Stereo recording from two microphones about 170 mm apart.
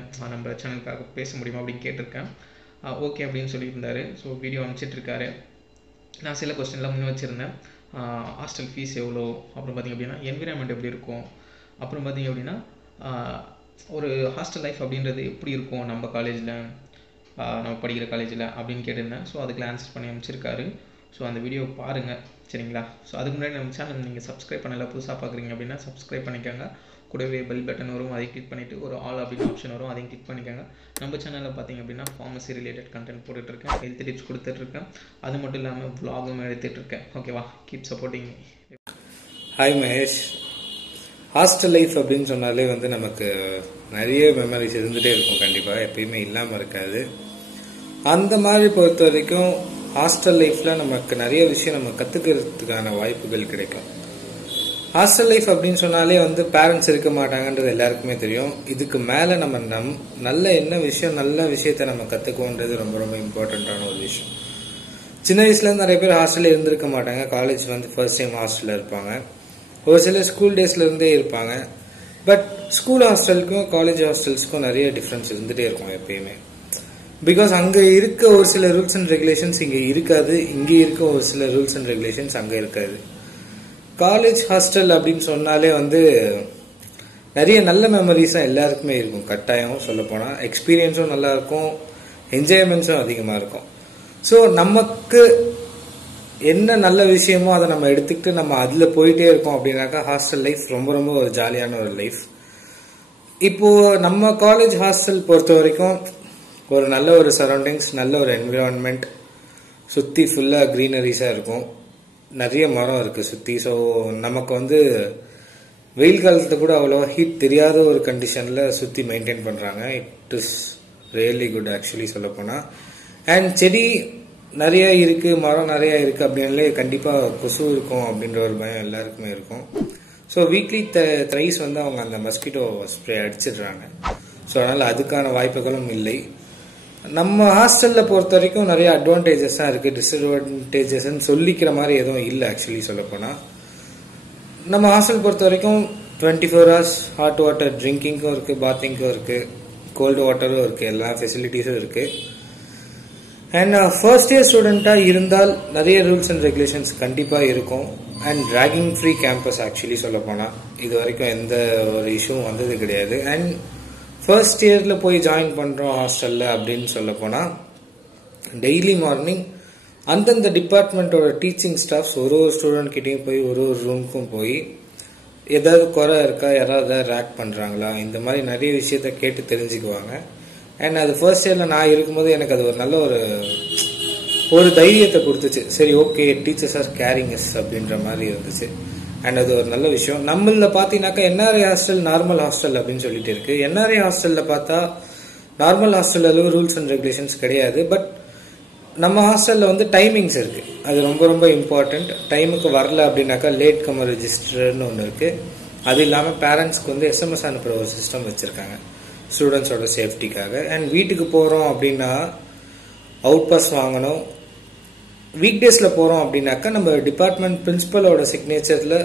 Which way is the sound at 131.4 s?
15° left (ahead or behind).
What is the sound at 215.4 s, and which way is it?
Speech, 15° left (ahead or behind).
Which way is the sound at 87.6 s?
15° left (ahead or behind).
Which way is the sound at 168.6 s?
15° left (ahead or behind).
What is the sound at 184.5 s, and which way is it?
A man's voice, 15° left (ahead or behind).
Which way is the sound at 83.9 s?
15° left (ahead or behind).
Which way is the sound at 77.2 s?
15° left (ahead or behind).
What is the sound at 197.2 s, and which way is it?
Speech, 15° left (ahead or behind).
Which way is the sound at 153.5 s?
15° left (ahead or behind).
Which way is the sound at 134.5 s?
15° left (ahead or behind).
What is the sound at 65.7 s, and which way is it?
Speech, 15° left (ahead or behind).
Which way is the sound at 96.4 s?
15° left (ahead or behind).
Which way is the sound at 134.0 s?
Centre (ahead or behind).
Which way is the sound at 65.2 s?
15° left (ahead or behind).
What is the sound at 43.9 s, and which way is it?
Speech, 15° left (ahead or behind).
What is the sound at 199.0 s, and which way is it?
Speech, 15° left (ahead or behind).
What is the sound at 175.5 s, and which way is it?
A man's voice, 15° left (ahead or behind).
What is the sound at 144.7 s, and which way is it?
A man's voice, 15° left (ahead or behind).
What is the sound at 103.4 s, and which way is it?
A man's voice, 15° left (ahead or behind).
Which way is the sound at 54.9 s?
15° left (ahead or behind).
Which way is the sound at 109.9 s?
15° left (ahead or behind).